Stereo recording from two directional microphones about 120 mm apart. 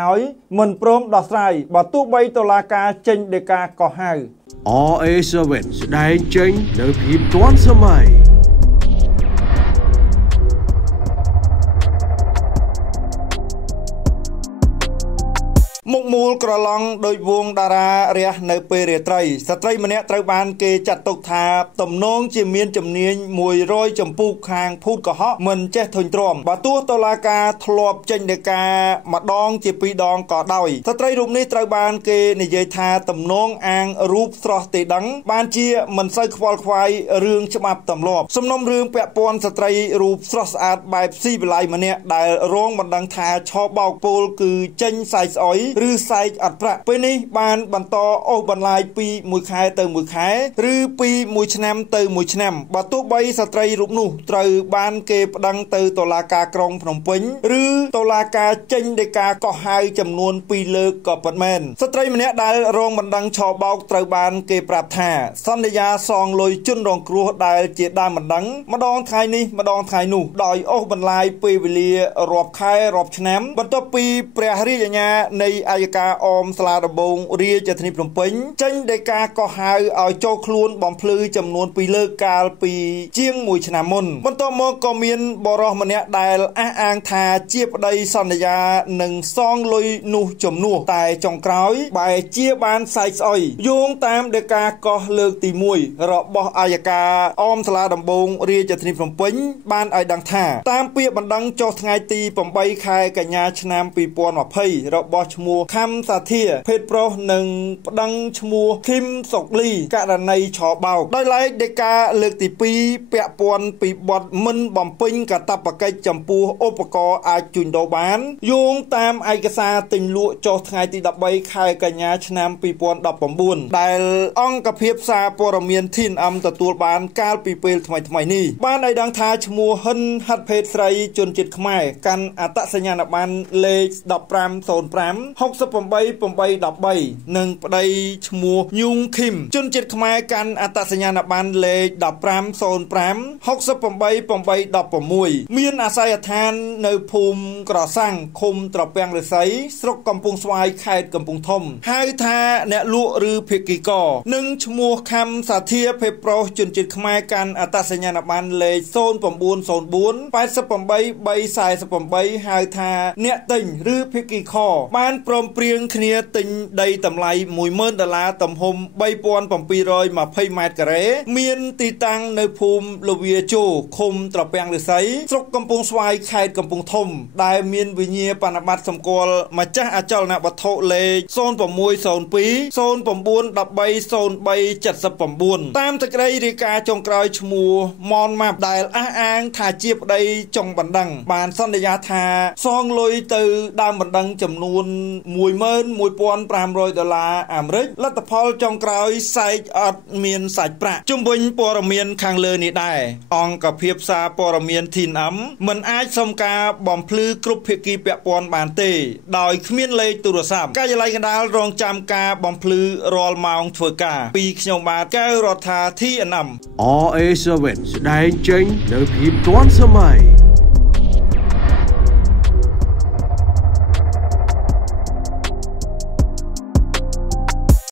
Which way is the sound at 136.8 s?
25° left (ahead or behind).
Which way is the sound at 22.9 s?
15° left (ahead or behind).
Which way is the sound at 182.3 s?
35° left (ahead or behind).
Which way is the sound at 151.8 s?
40° left (ahead or behind).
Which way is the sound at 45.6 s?
20° left (ahead or behind).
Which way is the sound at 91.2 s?
20° left (ahead or behind).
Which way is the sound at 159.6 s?
25° left (ahead or behind).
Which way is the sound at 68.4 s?
20° left (ahead or behind).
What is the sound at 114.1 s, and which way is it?
Speech, 25° left (ahead or behind).